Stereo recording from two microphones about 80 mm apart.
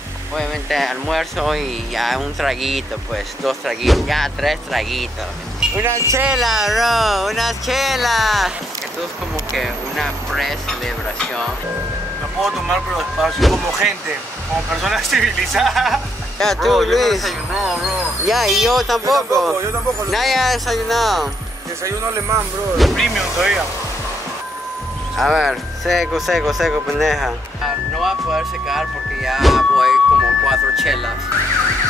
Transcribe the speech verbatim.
Obviamente almuerzo y ya un traguito, pues dos traguitos, ya tres traguitos. Una chela, bro, una chela. Esto es como que una pre-celebración. Lo puedo tomar pero despacio, como gente, como personas civilizadas. Ya tú, bro, Luis. Yo no desayunó, bro. Ya, y yo tampoco. Yo tampoco, yo tampoco. Nadie ha desayunado. Desayuno alemán, bro. Premium todavía. A ver, seco, seco, seco, pendeja. No va a poder secar porque ya voy como cuatro chelas.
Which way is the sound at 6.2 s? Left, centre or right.
Centre.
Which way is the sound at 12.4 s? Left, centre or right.
Centre.